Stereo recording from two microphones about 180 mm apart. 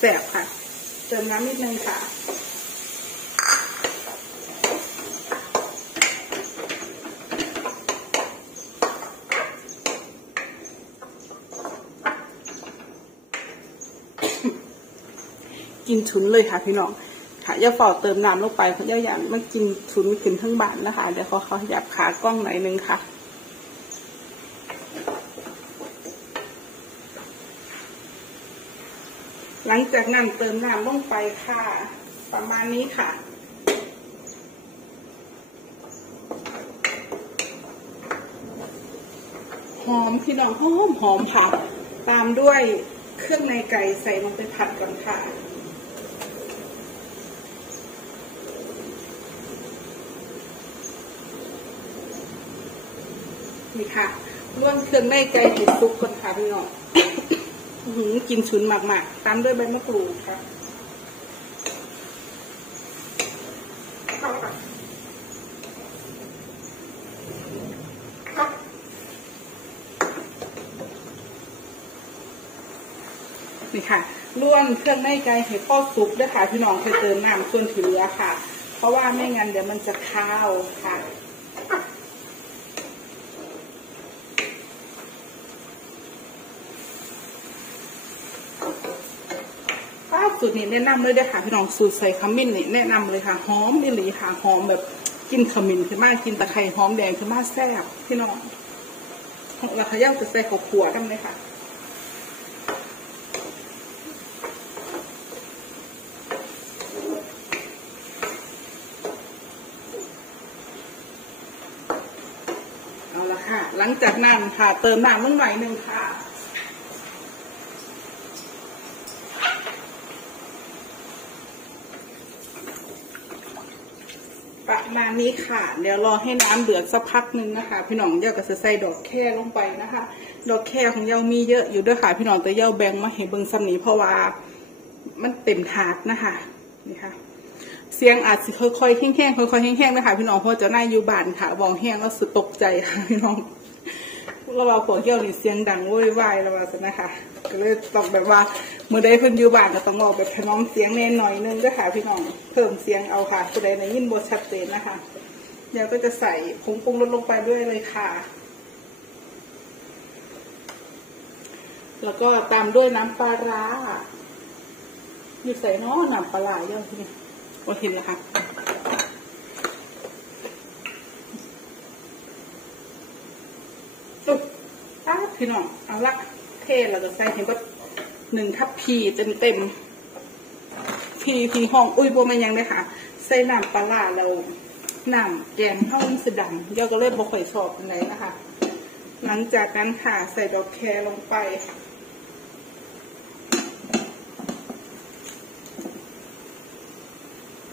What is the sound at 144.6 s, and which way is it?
A woman's voice, 40° left (ahead or behind).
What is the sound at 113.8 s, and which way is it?
Speech, 55° left (ahead or behind).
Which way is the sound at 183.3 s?
50° left (ahead or behind).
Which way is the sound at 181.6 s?
35° left (ahead or behind).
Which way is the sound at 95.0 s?
45° left (ahead or behind).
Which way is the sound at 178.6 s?
55° left (ahead or behind).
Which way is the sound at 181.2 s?
35° left (ahead or behind).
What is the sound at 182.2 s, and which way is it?
A woman's voice, 55° left (ahead or behind).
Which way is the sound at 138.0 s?
50° left (ahead or behind).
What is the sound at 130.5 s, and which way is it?
Speech, 60° left (ahead or behind).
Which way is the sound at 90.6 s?
55° left (ahead or behind).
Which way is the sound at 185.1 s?
60° left (ahead or behind).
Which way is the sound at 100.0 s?
60° left (ahead or behind).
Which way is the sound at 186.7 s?
40° left (ahead or behind).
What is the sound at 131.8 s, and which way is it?
A woman's voice, 55° left (ahead or behind).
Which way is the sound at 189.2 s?
45° left (ahead or behind).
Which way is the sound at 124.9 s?
50° left (ahead or behind).